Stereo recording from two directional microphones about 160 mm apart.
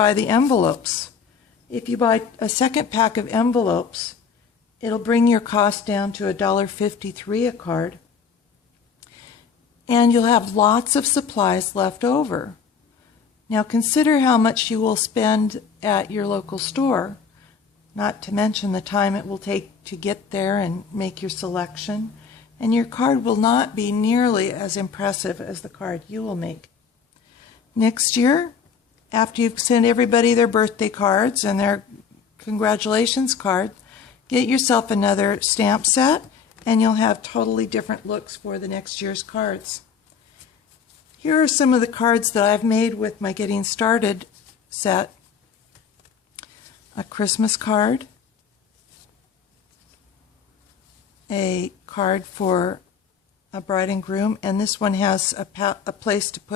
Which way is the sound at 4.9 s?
20° left (ahead or behind).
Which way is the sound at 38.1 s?
55° left (ahead or behind).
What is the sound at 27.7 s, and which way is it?
Speech, 20° left (ahead or behind).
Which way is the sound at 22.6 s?
15° left (ahead or behind).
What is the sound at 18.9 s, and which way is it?
A woman's voice, 15° left (ahead or behind).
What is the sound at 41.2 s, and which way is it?
Speech, 35° left (ahead or behind).